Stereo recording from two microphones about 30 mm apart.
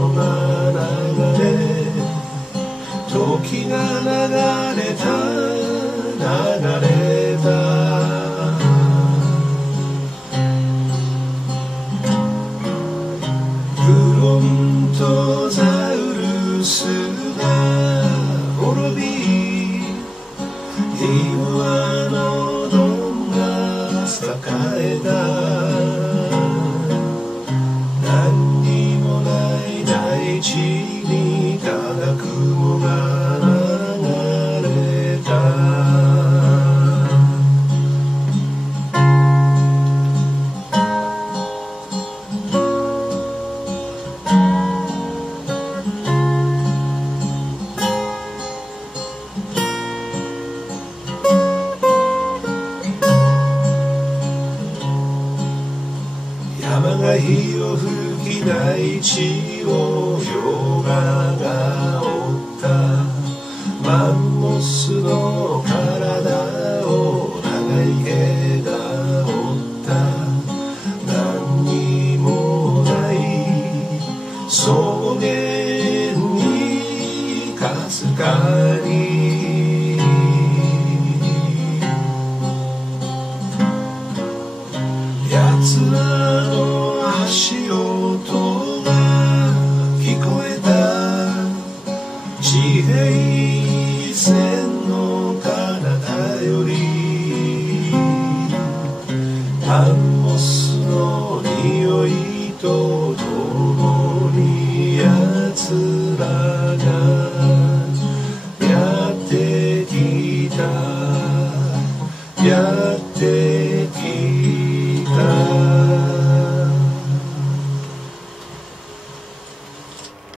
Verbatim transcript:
時が流れた流れたフロントザウルスが滅び平和のドンが栄えた何にもない大地にただ雲が山が火を吹き大地を氷河が覆ったマンモスの体を長い毛が覆った何にもない草原にかすかに奴らの足音が聞こえた地平線の彼方よりマンモスの匂いと共に奴らがやってきたやってきた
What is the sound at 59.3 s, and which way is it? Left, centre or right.
Music, centre.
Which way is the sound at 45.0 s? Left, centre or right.
Centre.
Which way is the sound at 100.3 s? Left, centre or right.
Centre.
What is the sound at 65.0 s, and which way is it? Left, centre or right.
Music, centre.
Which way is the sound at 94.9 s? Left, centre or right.
Centre.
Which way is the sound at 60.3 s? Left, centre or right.
Centre.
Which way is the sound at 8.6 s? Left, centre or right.
Centre.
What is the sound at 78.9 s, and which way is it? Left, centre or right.
Music, centre.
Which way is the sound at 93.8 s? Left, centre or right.
Centre.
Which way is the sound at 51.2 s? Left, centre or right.
Centre.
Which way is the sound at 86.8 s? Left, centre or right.
Centre.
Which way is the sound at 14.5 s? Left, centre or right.
Centre.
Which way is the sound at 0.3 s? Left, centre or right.
Centre.